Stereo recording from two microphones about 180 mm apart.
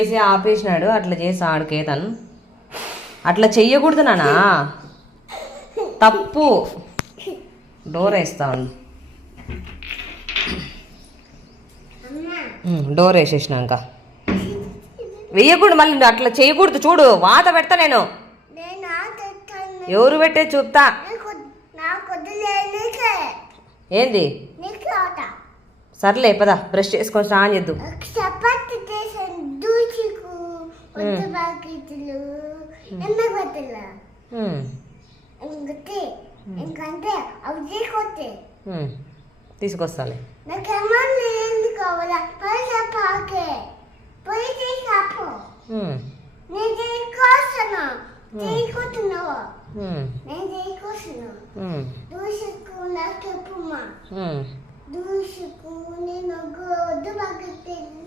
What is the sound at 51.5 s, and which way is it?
A child's voice, 15° right (ahead or behind).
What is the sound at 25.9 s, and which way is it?
A woman's voice, 5° right (ahead or behind).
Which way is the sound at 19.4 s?
15° right (ahead or behind).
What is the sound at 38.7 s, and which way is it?
Speech, 15° right (ahead or behind).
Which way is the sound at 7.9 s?
15° right (ahead or behind).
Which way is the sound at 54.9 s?
15° right (ahead or behind).